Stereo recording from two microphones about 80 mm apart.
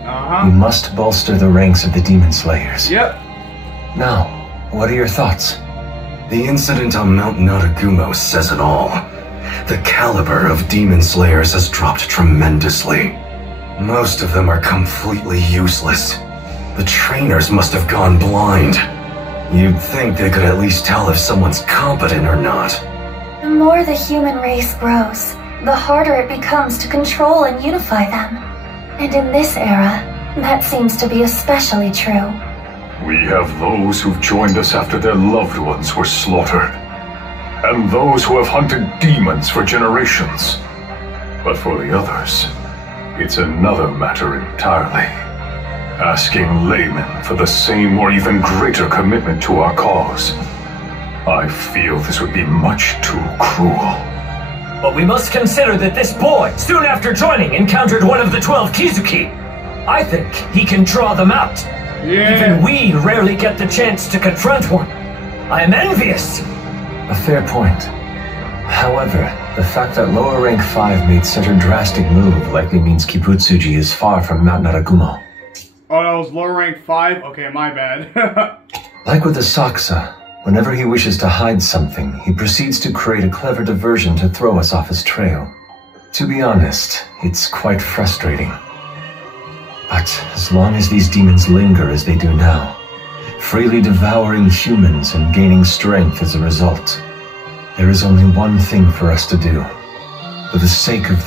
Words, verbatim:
Uh-huh. You must bolster the ranks of the Demon Slayers. Yep. Now, what are your thoughts? The incident on Mount Naragumo says it all. The caliber of Demon Slayers has dropped tremendously. Most of them are completely useless. The trainers must have gone blind. You'd think they could at least tell if someone's competent or not. The more the human race grows, the harder it becomes to control and unify them. And in this era, that seems to be especially true. We have those who've joined us after their loved ones were slaughtered, and those who have hunted demons for generations. But for the others, it's another matter entirely. Asking laymen for the same or even greater commitment to our cause. I feel this would be much too cruel. But we must consider that this boy, soon after joining, encountered one of the twelve Kizuki. I think he can draw them out. Yeah. Even we rarely get the chance to confront one. I am envious. A fair point. However, the fact that lower rank five made such a drastic move likely means Kibutsuji is far from Mount Naragumo. Oh, that was lower rank five? Okay, my bad. Like with the Saksa, whenever he wishes to hide something, he proceeds to create a clever diversion to throw us off his trail. To be honest, it's quite frustrating. But as long as these demons linger as they do now, freely devouring humans and gaining strength as a result, there is only one thing for us to do. For the sake of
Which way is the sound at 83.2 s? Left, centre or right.
Left.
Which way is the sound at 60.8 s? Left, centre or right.
Left.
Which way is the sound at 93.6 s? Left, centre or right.
Left.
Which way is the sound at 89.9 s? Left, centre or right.
Left.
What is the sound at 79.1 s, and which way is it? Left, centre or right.
Speech, left.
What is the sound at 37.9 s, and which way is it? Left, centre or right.
Speech, left.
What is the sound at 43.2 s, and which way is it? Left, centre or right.
Speech, left.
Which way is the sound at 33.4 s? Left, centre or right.
Left.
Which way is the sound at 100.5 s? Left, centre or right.
Left.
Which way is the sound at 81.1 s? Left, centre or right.
Left.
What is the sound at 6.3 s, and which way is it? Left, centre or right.
Speech, left.